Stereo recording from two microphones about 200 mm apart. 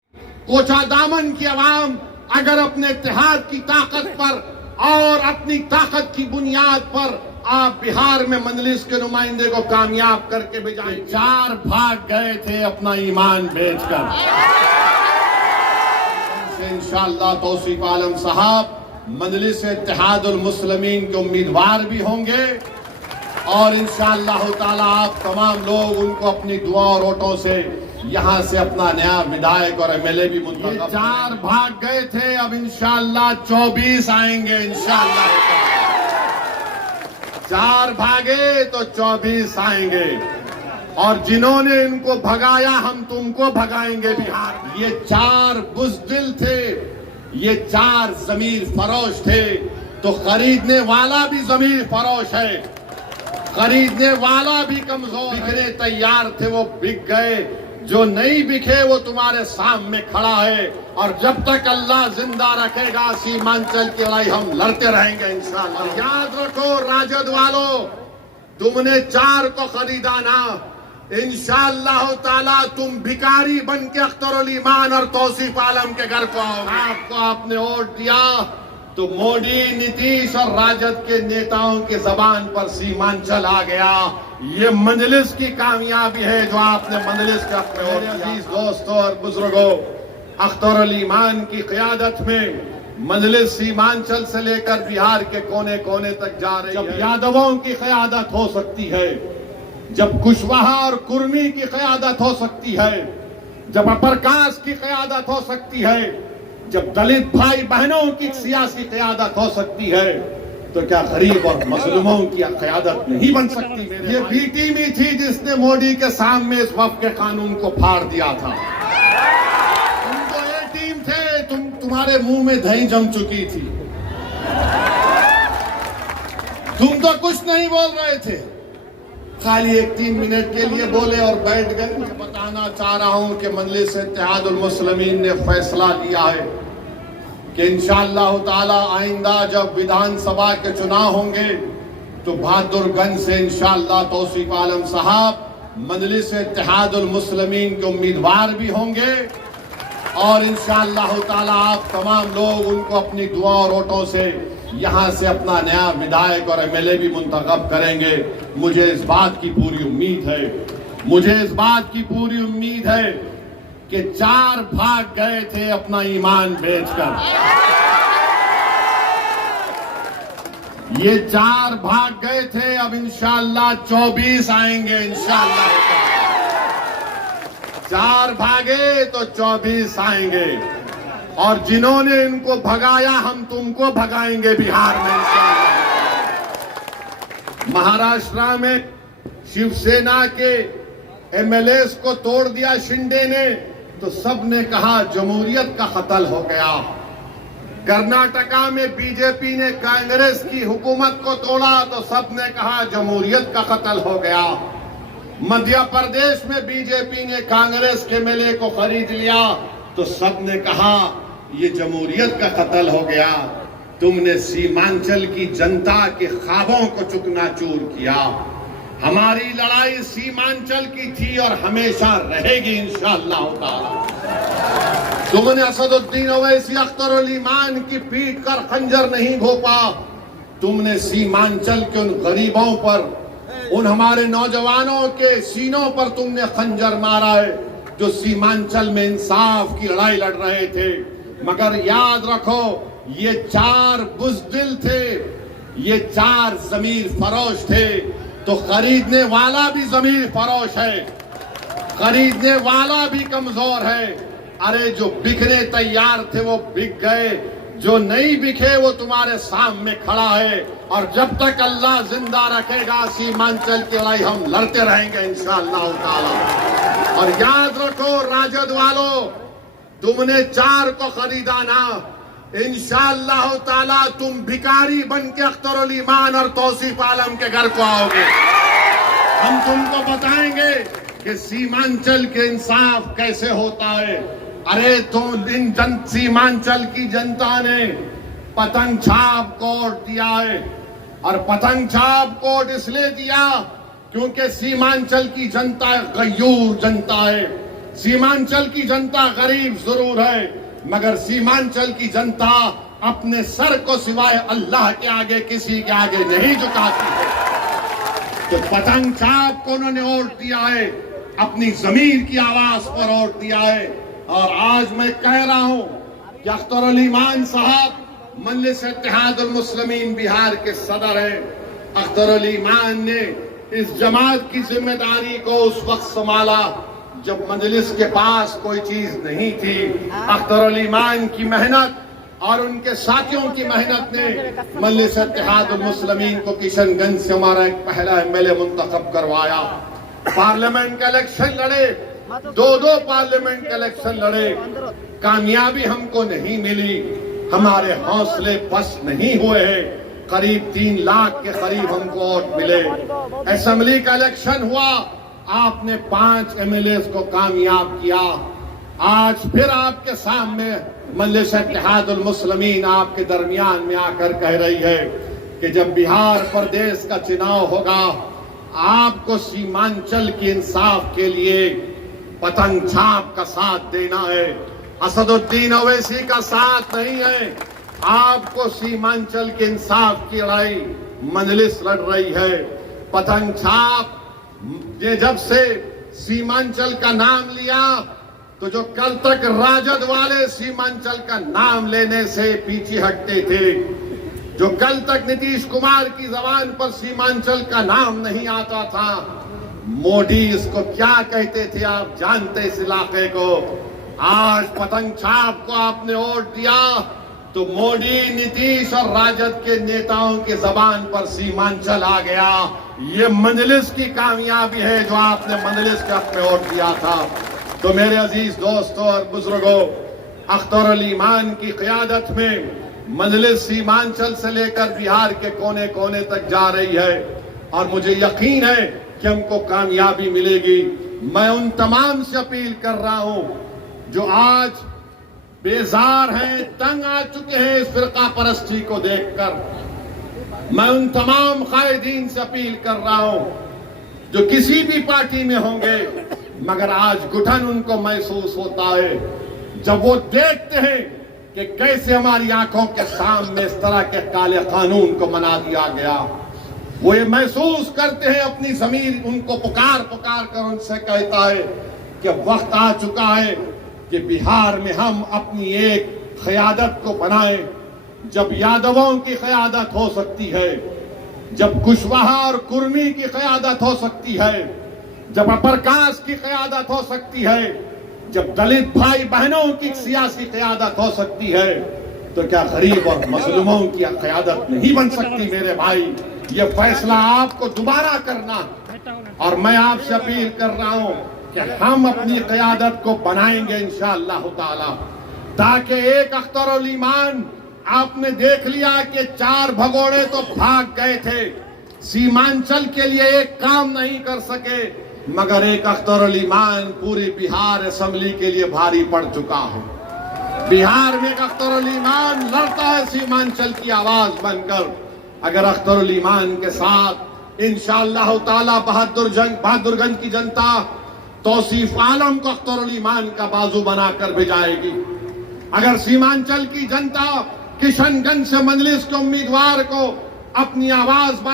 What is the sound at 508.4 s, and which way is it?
Speech, 20° right (ahead or behind).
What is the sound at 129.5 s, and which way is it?
A man's voice, 25° right (ahead or behind).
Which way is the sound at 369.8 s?
25° right (ahead or behind).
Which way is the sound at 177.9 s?
20° right (ahead or behind).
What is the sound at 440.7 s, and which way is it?
A man's voice, 25° right (ahead or behind).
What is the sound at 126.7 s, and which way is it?
A man's voice, 25° right (ahead or behind).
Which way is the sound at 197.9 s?
20° right (ahead or behind).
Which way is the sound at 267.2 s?
20° right (ahead or behind).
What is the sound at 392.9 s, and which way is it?
A man's voice, 20° right (ahead or behind).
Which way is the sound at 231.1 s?
25° right (ahead or behind).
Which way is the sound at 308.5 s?
40° left (ahead or behind).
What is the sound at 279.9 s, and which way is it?
A man's voice, 40° left (ahead or behind).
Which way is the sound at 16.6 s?
25° right (ahead or behind).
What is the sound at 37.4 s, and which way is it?
A man's voice, 20° right (ahead or behind).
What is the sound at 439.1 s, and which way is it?
A man's voice, 25° right (ahead or behind).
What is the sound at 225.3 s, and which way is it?
A man's voice, 25° right (ahead or behind).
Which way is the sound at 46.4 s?
25° right (ahead or behind).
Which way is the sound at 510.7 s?
20° right (ahead or behind).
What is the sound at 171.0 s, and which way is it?
Speech, 20° right (ahead or behind).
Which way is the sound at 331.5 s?
15° right (ahead or behind).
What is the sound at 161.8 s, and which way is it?
Speech, 25° right (ahead or behind).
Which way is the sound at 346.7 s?
20° right (ahead or behind).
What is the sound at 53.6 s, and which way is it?
A man's voice, 25° right (ahead or behind).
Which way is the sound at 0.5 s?
20° right (ahead or behind).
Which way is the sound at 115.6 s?
20° right (ahead or behind).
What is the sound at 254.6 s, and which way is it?
A man's voice, 25° right (ahead or behind).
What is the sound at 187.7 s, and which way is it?
A man's voice, 20° right (ahead or behind).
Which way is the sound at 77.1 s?
25° right (ahead or behind).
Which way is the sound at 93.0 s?
20° right (ahead or behind).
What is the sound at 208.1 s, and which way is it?
A man's voice, 30° right (ahead or behind).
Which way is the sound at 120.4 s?
20° right (ahead or behind).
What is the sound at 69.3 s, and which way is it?
A man's voice, 20° right (ahead or behind).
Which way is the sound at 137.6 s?
25° right (ahead or behind).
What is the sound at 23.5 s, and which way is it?
A man's voice, 25° right (ahead or behind).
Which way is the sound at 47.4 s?
25° right (ahead or behind).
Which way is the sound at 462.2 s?
20° right (ahead or behind).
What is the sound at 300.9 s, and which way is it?
A man's voice, 25° right (ahead or behind).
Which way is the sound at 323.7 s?
45° left (ahead or behind).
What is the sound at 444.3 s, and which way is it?
A man's voice, 20° right (ahead or behind).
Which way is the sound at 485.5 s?
20° right (ahead or behind).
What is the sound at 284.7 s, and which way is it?
A man's voice, 25° left (ahead or behind).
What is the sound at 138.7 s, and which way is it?
A man's voice, 25° right (ahead or behind).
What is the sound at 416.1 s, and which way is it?
A man's voice, 20° right (ahead or behind).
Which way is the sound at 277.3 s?
10° right (ahead or behind).